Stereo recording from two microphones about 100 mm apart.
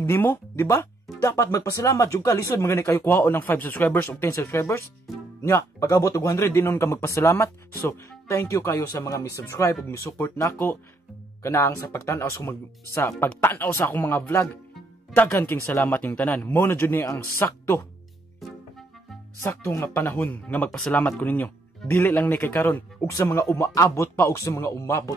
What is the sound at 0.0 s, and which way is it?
Speech, 20° left (ahead or behind).